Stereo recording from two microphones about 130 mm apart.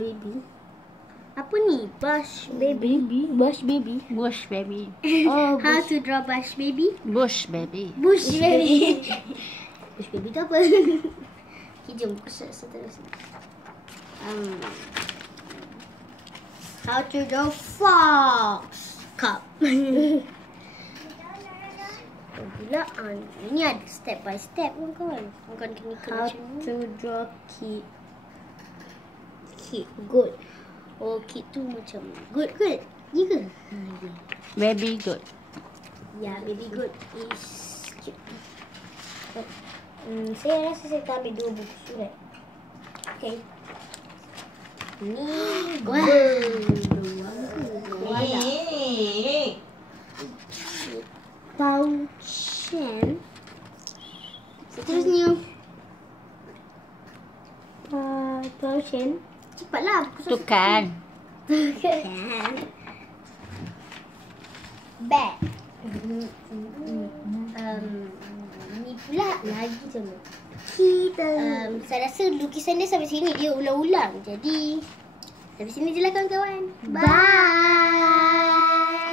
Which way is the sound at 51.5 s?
20° left (ahead or behind).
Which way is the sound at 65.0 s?
Centre (ahead or behind).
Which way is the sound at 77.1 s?
20° left (ahead or behind).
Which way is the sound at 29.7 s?
Centre (ahead or behind).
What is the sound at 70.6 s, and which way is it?
Speech, 20° left (ahead or behind).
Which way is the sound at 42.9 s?
5° left (ahead or behind).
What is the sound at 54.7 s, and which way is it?
A child's voice, 10° right (ahead or behind).